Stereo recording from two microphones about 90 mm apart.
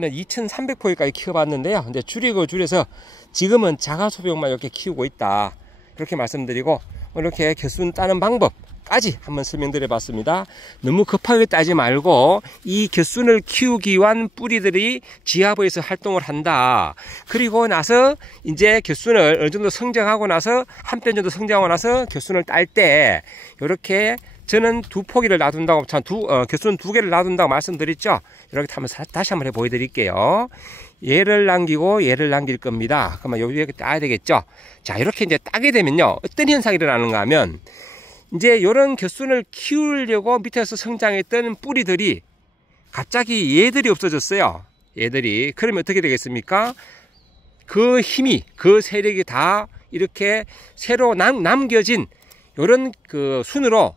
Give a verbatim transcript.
이천삼백 포기까지 키워봤는데요. 근데 줄이고 줄여서 지금은 자가소비용만 이렇게 키우고 있다. 이렇게 말씀드리고 이렇게 개순 따는 방법까지 한번 설명드려 봤습니다. 너무 급하게 따지 말고 이 개순을 키우기 위한 뿌리들이 지하부에서 활동을 한다. 그리고 나서 이제 개순을 어느 정도 성장하고 나서 한 뼘 정도 성장하고 나서 개순을 딸 때 이렇게 저는 두 포기를 놔둔다고, 두, 어, 개순 두 개를 놔둔다고 말씀드렸죠? 이렇게 하면 다시 한번 해 보여드릴게요. 얘를 남기고 얘를 남길 겁니다. 그러면 여기 따야 되겠죠? 자, 이렇게 이제 따게 되면요. 어떤 현상이 일어나는가 하면, 이제 이런 개순을 키우려고 밑에서 성장했던 뿌리들이 갑자기 얘들이 없어졌어요. 얘들이. 그러면 어떻게 되겠습니까? 그 힘이, 그 세력이 다 이렇게 새로 남, 남겨진 이런 그 순으로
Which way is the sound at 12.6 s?
35° left (ahead or behind).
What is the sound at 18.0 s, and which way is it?
Speech, 10° left (ahead or behind).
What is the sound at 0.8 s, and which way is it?
Speech, 45° left (ahead or behind).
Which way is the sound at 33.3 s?
25° left (ahead or behind).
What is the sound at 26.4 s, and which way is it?
Speech, 30° left (ahead or behind).